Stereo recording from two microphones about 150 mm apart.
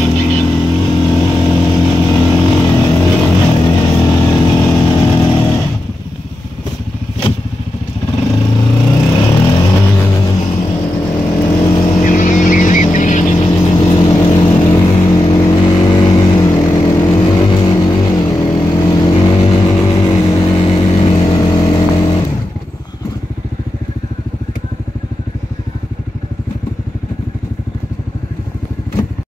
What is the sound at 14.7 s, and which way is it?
Vehicle, 25° left (ahead or behind).